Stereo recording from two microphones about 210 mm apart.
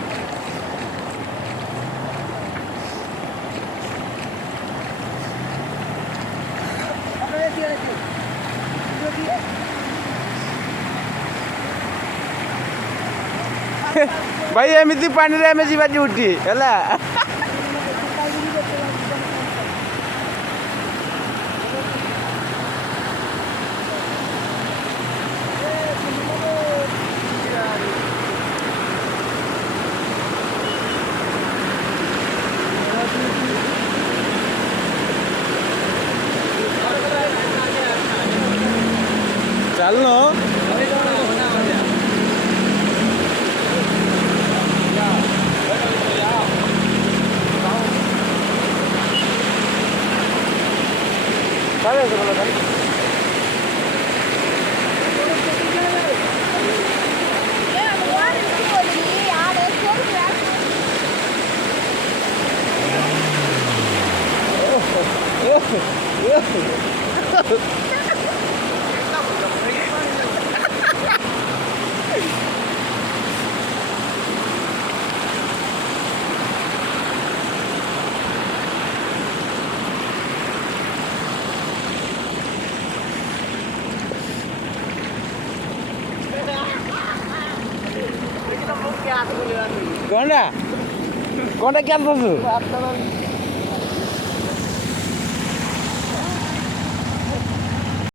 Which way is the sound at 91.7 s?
25° left (ahead or behind).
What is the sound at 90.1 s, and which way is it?
Speech, 35° left (ahead or behind).